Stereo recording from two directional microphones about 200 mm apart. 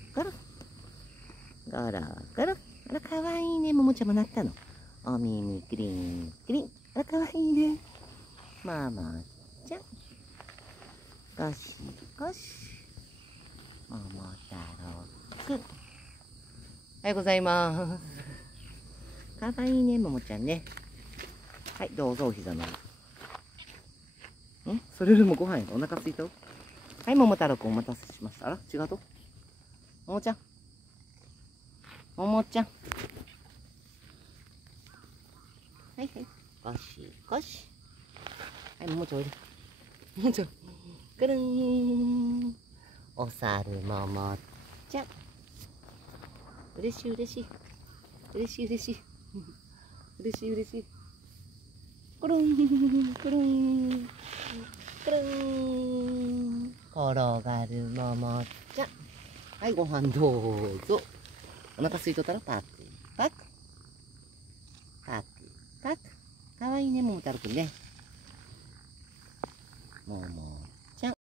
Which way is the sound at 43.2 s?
25° right (ahead or behind).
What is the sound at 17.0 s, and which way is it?
Speech, 5° left (ahead or behind).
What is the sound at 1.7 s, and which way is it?
Speech, 15° left (ahead or behind).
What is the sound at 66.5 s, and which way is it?
Speech, 40° right (ahead or behind).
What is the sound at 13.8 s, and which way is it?
Speech, 15° left (ahead or behind).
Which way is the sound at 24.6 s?
10° left (ahead or behind).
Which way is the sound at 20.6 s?
50° right (ahead or behind).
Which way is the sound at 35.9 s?
35° right (ahead or behind).